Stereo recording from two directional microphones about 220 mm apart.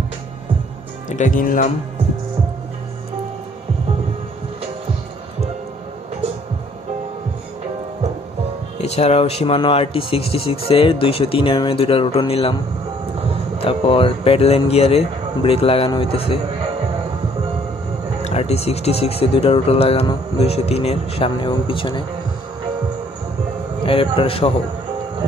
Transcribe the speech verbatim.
এটা কিনলাম। এছাড়াও শিমানো আর টি সিক্সটি সিক্স এর দুইশো তিন এম এর দুইটা রোটর নিলাম। তারপর প্যাডেল এন্ড গিয়ারে ব্রেক লাগানো হইতেছে, আর টি সিক্সটি সিক্স এর দুইটা রোটর লাগানো দুইশো তিন এর সামনে এবং পিছনে অ্যাডাপ্টার সহ।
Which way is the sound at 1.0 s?
35° left (ahead or behind).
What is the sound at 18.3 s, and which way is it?
Speech, 30° left (ahead or behind).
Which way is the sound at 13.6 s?
25° left (ahead or behind).